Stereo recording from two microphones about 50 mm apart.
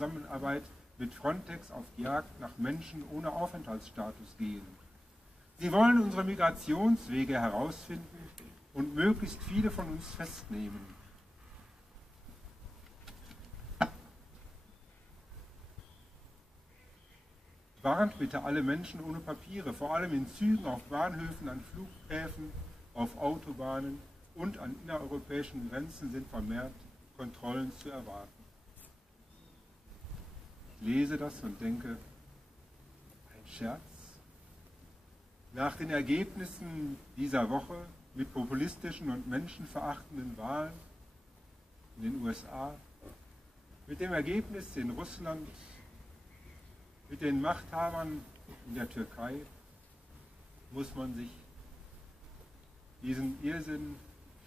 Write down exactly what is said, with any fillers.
Zusammenarbeit mit Frontex auf Jagd nach Menschen ohne Aufenthaltsstatus gehen. Sie wollen unsere Migrationswege herausfinden und möglichst viele von uns festnehmen. Warnt bitte alle Menschen ohne Papiere, vor allem in Zügen, auf Bahnhöfen, an Flughäfen, auf Autobahnen und an innereuropäischen Grenzen sind vermehrt Kontrollen zu erwarten. Ich lese das und denke, ein Scherz? Nach den Ergebnissen dieser Woche mit populistischen und menschenverachtenden Wahlen in den U S A, mit dem Ergebnis in Russland, mit den Machthabern in der Türkei, muss man sich diesen Irrsinn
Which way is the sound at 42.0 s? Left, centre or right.
Centre.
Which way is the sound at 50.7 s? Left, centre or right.
Centre.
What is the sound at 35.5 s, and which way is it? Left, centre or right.
Speech, centre.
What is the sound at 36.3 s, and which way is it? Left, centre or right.
Speech, right.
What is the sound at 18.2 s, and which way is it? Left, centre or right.
Speech, centre.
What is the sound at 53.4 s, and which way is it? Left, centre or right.
Speech, centre.